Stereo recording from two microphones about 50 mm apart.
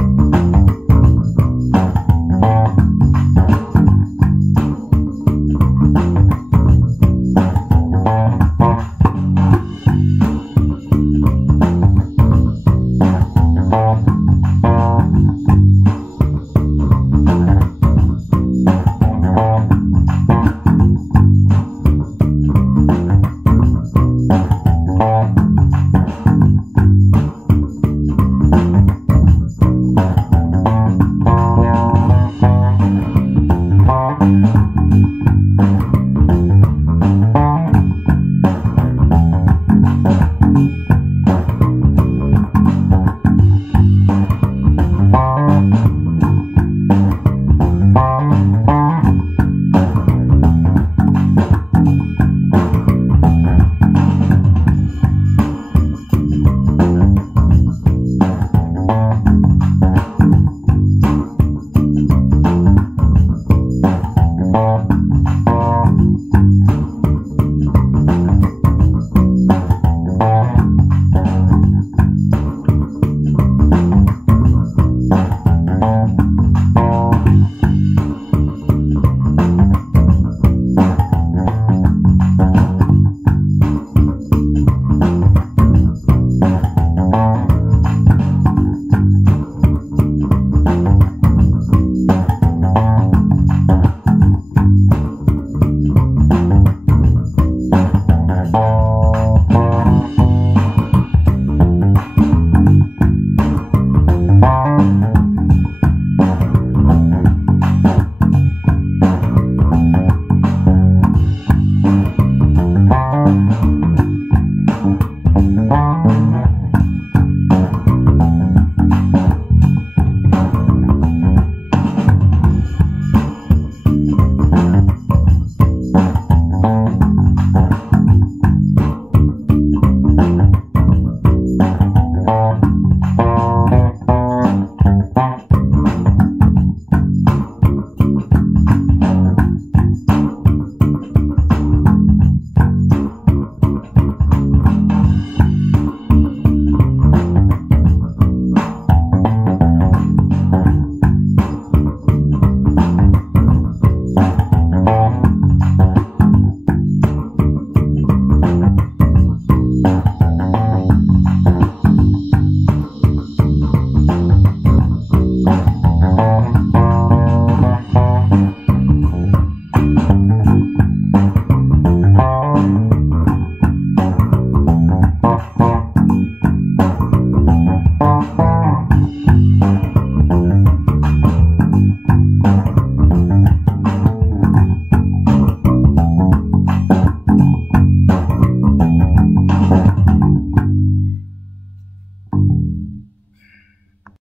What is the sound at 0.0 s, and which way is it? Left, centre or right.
Music, centre.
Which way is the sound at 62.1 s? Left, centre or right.
Centre.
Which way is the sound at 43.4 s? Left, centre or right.
Centre.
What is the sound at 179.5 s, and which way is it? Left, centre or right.
Music, centre.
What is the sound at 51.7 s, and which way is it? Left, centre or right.
Music, centre.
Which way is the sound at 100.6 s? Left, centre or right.
Centre.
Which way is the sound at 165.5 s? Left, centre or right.
Centre.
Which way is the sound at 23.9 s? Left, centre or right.
Right.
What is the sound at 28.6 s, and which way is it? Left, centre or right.
Music, centre.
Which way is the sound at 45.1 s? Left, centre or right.
Centre.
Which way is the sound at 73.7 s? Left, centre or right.
Centre.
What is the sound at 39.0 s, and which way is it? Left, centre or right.
Music, centre.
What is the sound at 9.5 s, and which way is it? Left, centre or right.
Music, right.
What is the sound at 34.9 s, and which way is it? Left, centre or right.
Music, centre.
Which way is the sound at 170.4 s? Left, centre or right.
Centre.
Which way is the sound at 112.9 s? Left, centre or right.
Centre.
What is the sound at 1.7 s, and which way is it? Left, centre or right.
Bass guitar, centre.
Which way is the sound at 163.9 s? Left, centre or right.
Centre.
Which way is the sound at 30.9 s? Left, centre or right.
Centre.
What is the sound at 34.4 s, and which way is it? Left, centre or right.
Music, centre.